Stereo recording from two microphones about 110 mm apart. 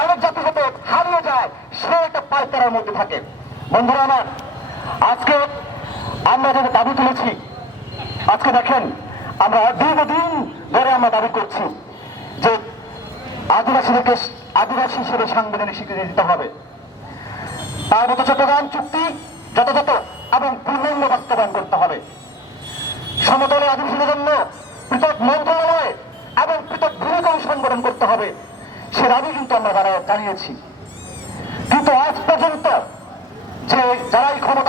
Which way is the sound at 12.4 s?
25° left (ahead or behind).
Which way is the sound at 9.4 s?
25° left (ahead or behind).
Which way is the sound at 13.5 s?
25° left (ahead or behind).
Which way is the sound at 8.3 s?
25° left (ahead or behind).